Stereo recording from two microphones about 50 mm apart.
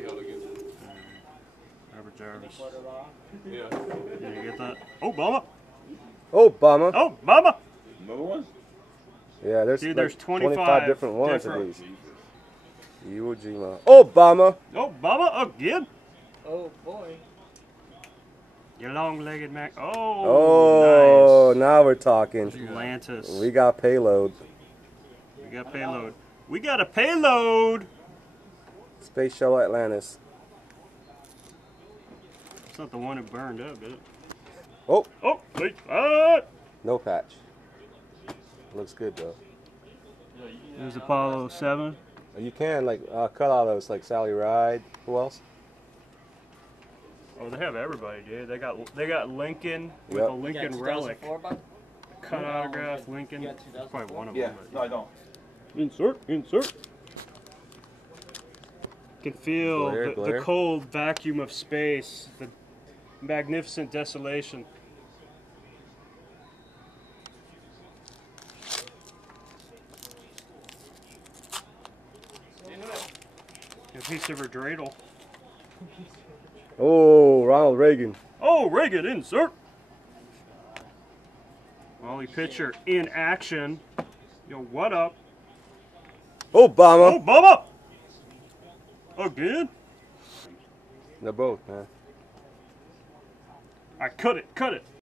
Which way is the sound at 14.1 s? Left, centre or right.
Centre.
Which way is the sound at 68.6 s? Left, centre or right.
Centre.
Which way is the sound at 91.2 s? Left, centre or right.
Centre.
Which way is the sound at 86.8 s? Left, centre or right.
Centre.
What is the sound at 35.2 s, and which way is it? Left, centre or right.
A man's voice, centre.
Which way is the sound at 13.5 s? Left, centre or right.
Right.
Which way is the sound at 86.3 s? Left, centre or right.
Centre.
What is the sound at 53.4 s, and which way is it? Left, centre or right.
Speech, centre.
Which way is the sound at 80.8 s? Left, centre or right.
Centre.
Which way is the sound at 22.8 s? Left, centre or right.
Centre.